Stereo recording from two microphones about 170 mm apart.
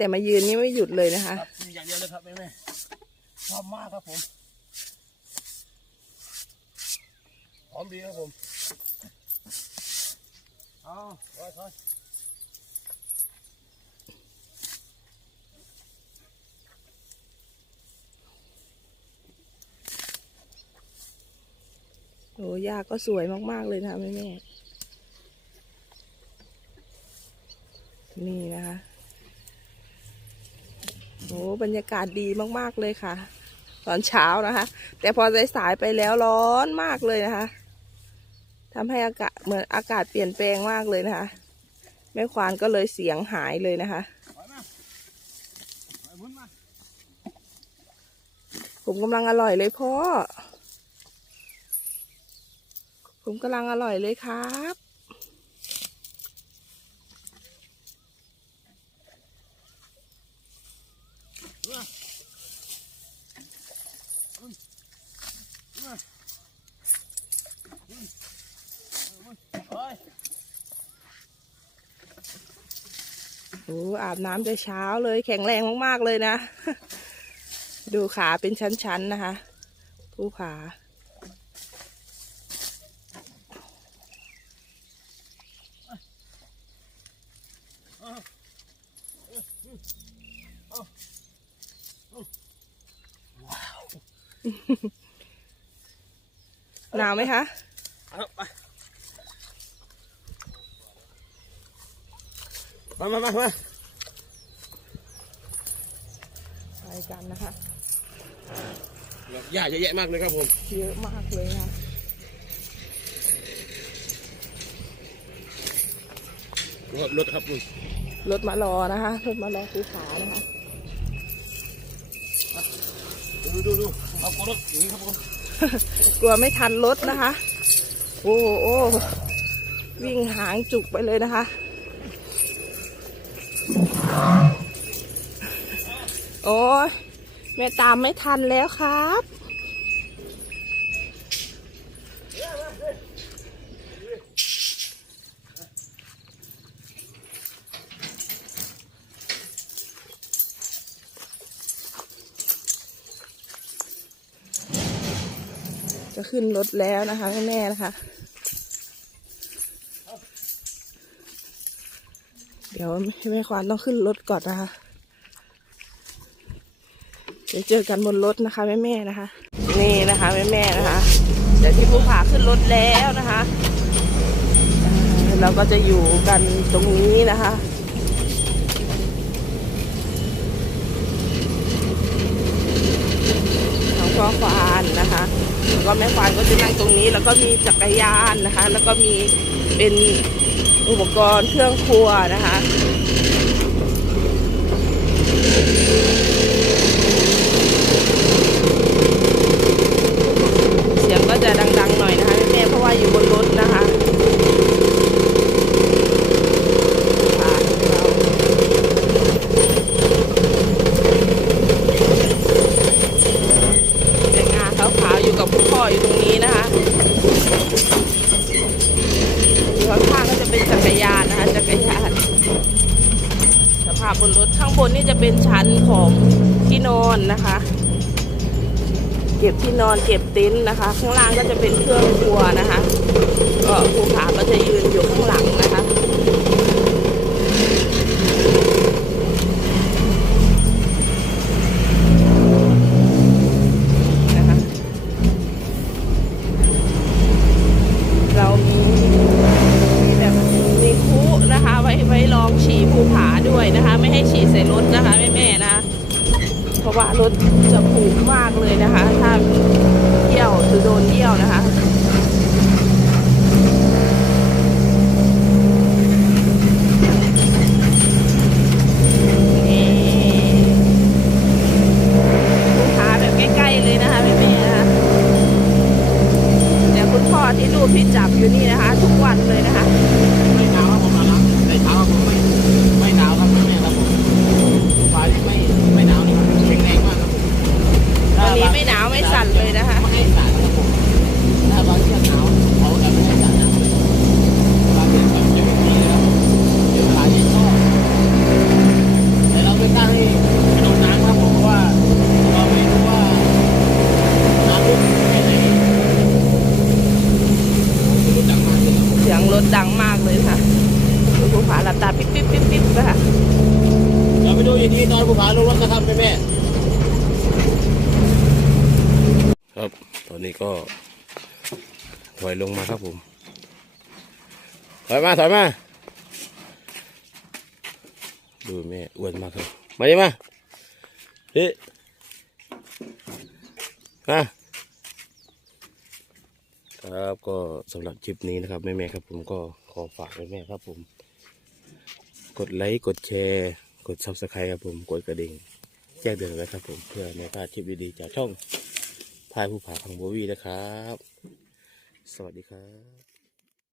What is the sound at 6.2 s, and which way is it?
Rub, centre (ahead or behind).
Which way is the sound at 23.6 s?
20° left (ahead or behind).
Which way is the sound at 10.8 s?
Centre (ahead or behind).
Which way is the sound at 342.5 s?
10° left (ahead or behind).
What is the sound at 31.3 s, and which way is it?
Speech, 15° left (ahead or behind).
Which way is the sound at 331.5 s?
30° left (ahead or behind).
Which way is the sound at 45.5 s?
15° left (ahead or behind).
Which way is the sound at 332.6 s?
10° left (ahead or behind).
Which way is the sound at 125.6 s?
10° left (ahead or behind).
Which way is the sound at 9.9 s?
Centre (ahead or behind).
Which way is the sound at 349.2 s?
35° left (ahead or behind).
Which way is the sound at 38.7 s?
15° left (ahead or behind).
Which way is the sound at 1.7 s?
Centre (ahead or behind).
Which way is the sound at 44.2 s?
5° right (ahead or behind).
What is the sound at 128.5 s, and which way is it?
Speech, 5° right (ahead or behind).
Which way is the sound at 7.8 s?
10° right (ahead or behind).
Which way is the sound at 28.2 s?
15° left (ahead or behind).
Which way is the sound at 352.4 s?
20° left (ahead or behind).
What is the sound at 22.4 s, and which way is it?
Speech, 15° left (ahead or behind).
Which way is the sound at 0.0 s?
15° left (ahead or behind).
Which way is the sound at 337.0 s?
20° left (ahead or behind).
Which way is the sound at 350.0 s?
25° left (ahead or behind).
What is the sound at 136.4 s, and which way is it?
Speech, 20° left (ahead or behind).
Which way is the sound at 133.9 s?
5° left (ahead or behind).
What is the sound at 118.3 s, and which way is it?
Speech, 15° left (ahead or behind).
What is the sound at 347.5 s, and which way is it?
Speech, 30° left (ahead or behind).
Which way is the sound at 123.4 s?
25° right (ahead or behind).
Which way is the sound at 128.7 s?
5° left (ahead or behind).